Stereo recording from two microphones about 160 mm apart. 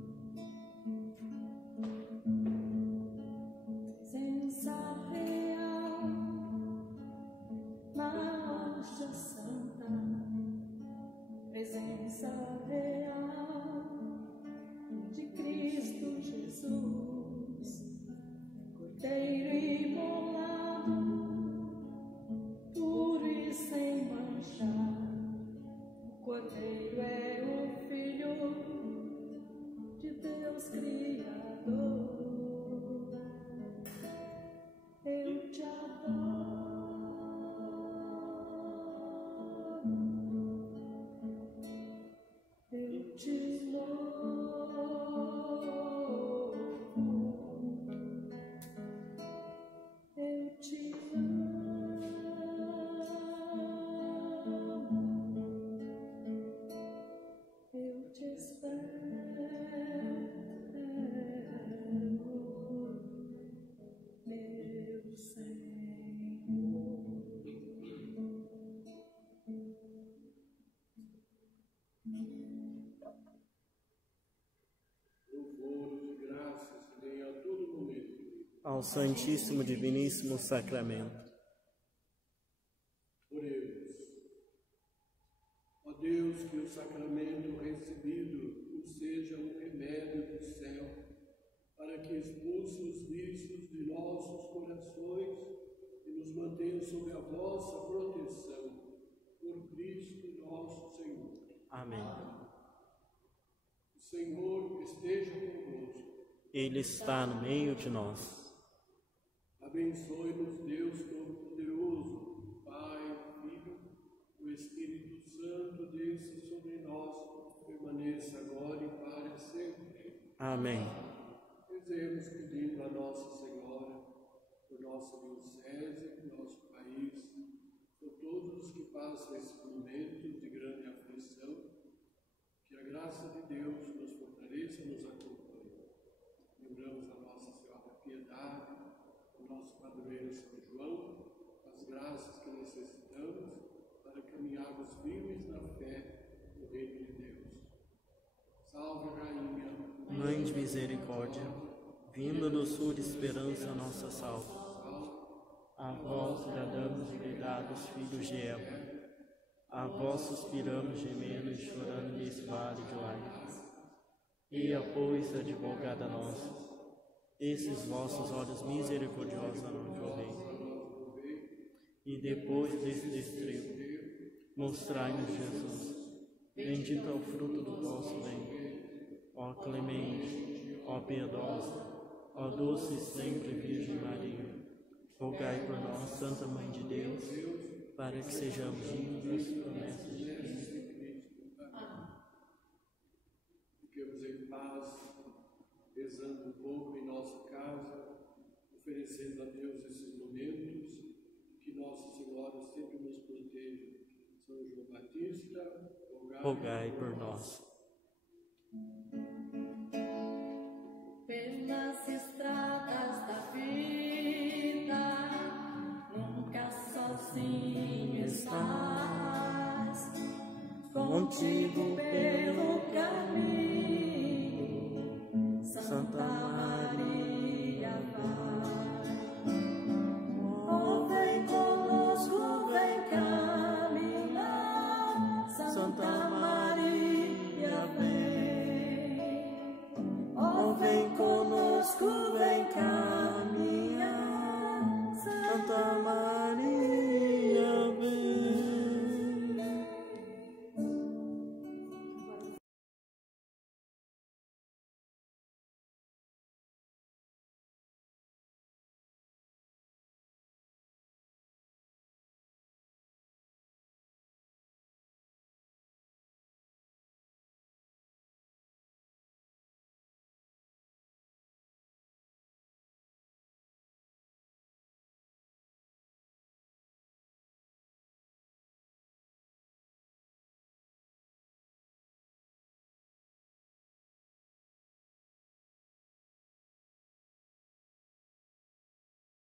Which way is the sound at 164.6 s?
5° right (ahead or behind).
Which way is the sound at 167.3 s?
5° right (ahead or behind).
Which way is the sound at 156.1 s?
5° right (ahead or behind).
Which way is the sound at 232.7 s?
25° right (ahead or behind).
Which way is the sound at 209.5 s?
55° right (ahead or behind).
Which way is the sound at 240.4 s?
20° right (ahead or behind).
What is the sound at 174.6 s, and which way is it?
A man's voice, 5° right (ahead or behind).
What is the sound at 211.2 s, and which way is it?
Music, 55° right (ahead or behind).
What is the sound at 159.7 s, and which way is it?
A man's voice, centre (ahead or behind).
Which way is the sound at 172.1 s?
5° right (ahead or behind).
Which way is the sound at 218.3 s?
20° right (ahead or behind).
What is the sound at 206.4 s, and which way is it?
A man's voice, centre (ahead or behind).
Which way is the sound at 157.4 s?
Centre (ahead or behind).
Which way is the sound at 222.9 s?
20° right (ahead or behind).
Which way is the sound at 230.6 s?
20° right (ahead or behind).